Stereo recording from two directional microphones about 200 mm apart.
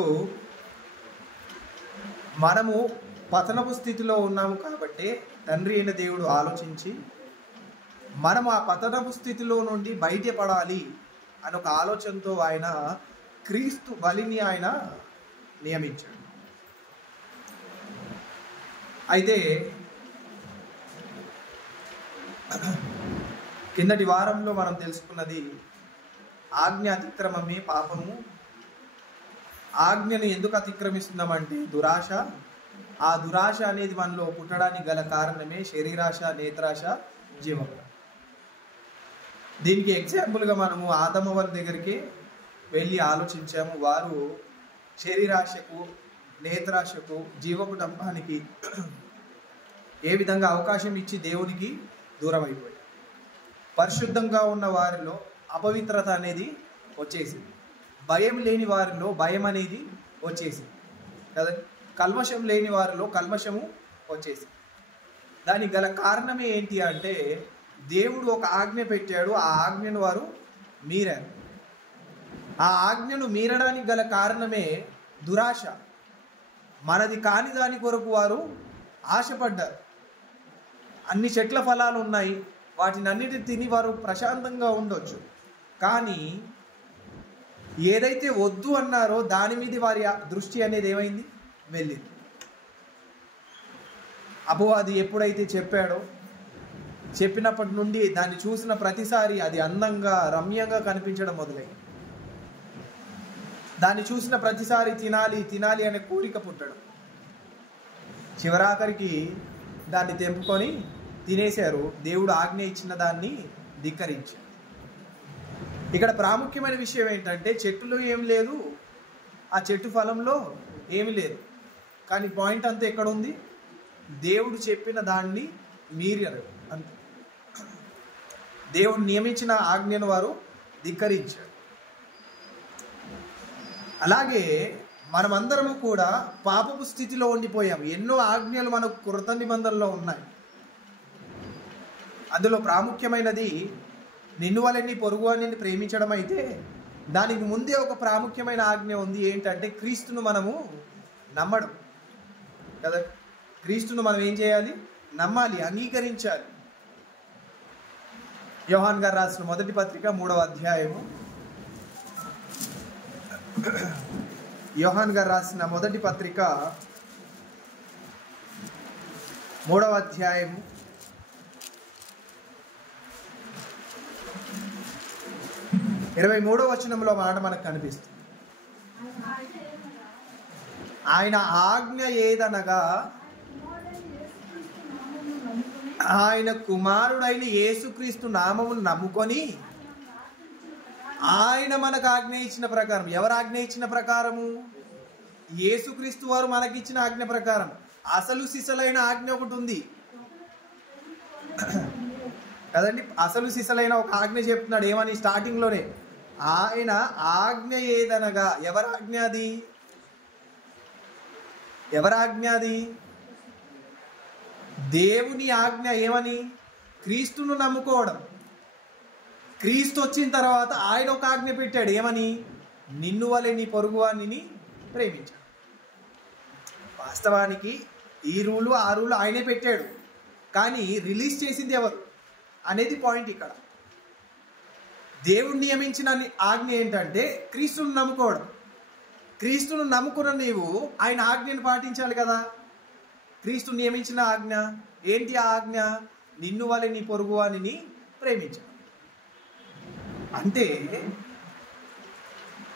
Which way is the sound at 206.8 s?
15° right (ahead or behind).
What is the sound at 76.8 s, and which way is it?
A man's voice, 15° right (ahead or behind).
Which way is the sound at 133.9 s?
15° right (ahead or behind).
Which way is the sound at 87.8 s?
15° right (ahead or behind).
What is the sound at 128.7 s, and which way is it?
A man's voice, 15° right (ahead or behind).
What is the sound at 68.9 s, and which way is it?
A man's voice, 15° right (ahead or behind).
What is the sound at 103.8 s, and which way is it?
A man's voice, 15° right (ahead or behind).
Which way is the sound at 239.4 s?
15° right (ahead or behind).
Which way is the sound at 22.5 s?
15° right (ahead or behind).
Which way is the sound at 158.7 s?
15° right (ahead or behind).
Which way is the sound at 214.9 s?
20° right (ahead or behind).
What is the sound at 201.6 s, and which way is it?
Speech, 15° right (ahead or behind).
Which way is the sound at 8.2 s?
15° right (ahead or behind).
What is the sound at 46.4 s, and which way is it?
A man's voice, 15° right (ahead or behind).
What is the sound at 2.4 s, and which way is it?
A man's voice, 15° right (ahead or behind).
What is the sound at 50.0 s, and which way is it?
A man's voice, 15° right (ahead or behind).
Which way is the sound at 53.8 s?
15° right (ahead or behind).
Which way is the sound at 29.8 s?
15° right (ahead or behind).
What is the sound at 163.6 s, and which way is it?
Speech, 15° right (ahead or behind).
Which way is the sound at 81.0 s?
15° right (ahead or behind).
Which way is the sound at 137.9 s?
15° right (ahead or behind).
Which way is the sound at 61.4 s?
15° right (ahead or behind).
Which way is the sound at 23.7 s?
15° right (ahead or behind).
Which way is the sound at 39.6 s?
15° right (ahead or behind).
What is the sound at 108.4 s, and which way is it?
A man's voice, 15° right (ahead or behind).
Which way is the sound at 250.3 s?
15° right (ahead or behind).